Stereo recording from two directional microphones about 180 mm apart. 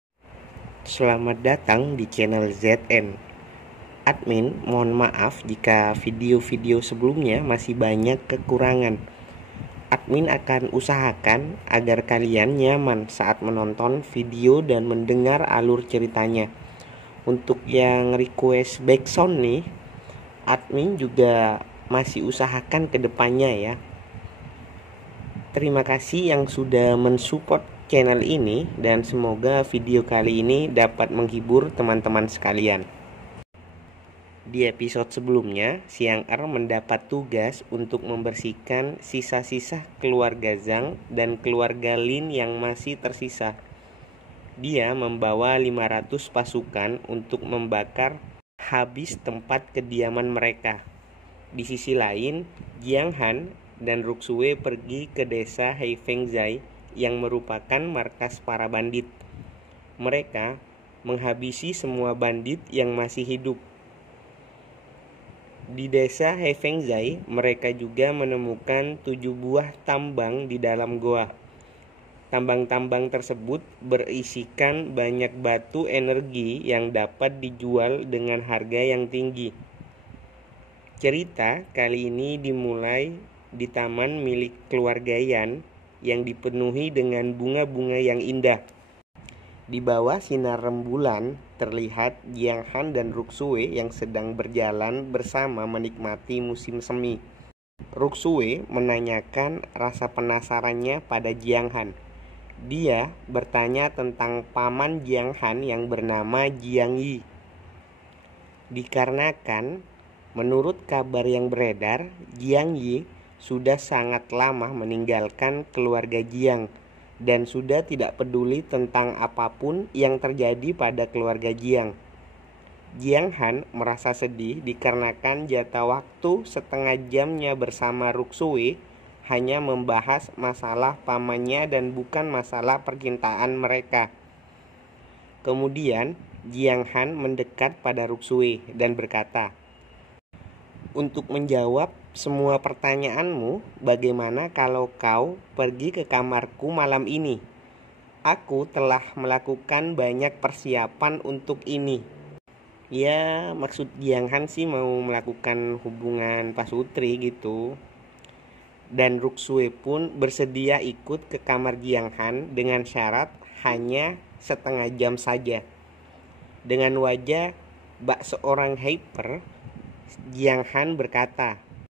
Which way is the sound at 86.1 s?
40° right (ahead or behind).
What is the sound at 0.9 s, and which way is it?
Speech, 40° right (ahead or behind).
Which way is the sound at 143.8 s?
35° right (ahead or behind).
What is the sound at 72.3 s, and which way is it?
Speech, 40° right (ahead or behind).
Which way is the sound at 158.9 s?
35° right (ahead or behind).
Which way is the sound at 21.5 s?
30° right (ahead or behind).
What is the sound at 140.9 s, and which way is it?
Speech, 30° right (ahead or behind).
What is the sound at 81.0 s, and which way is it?
Speech, 40° right (ahead or behind).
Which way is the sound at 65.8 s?
40° right (ahead or behind).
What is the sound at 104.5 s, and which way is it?
Speech, 30° right (ahead or behind).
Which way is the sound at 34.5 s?
50° right (ahead or behind).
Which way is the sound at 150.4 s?
30° right (ahead or behind).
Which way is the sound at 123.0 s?
35° right (ahead or behind).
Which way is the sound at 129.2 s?
30° right (ahead or behind).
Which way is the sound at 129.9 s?
30° right (ahead or behind).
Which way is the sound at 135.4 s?
30° right (ahead or behind).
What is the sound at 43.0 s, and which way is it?
A man's voice, 30° right (ahead or behind).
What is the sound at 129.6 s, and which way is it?
Speech, 20° right (ahead or behind).